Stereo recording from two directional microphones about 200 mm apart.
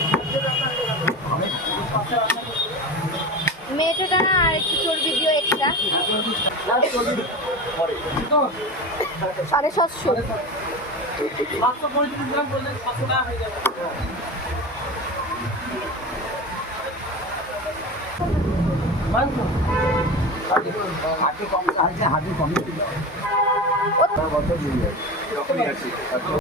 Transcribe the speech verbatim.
মেয়েটা না আর একটু চর্বি দিও এক্সট্রা সাড়ে সাতশো সাতশো পঁয়ত্রিশ গ্রাম বললেন সাতশো টাকা হয়ে যাবে হাতে কম হাতে কম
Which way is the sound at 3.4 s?
20° left (ahead or behind).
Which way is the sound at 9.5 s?
15° left (ahead or behind).